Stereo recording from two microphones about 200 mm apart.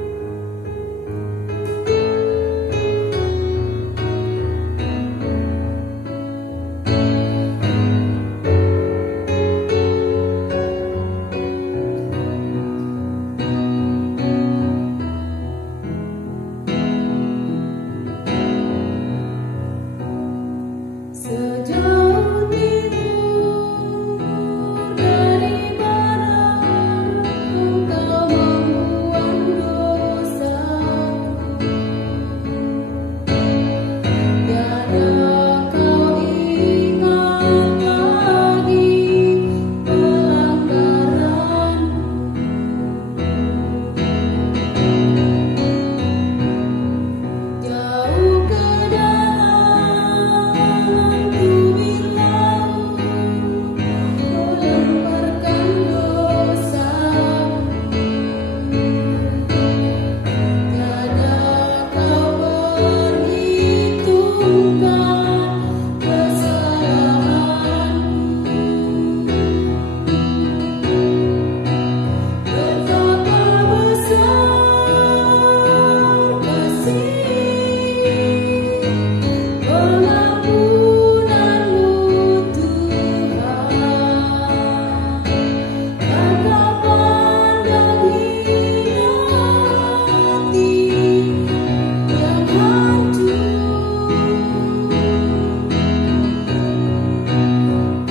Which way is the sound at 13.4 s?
55° left (ahead or behind).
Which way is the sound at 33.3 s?
55° left (ahead or behind).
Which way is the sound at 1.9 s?
55° left (ahead or behind).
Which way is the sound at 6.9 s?
55° left (ahead or behind).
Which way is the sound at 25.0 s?
50° left (ahead or behind).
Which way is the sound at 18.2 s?
55° left (ahead or behind).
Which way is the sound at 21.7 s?
55° left (ahead or behind).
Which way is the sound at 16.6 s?
55° left (ahead or behind).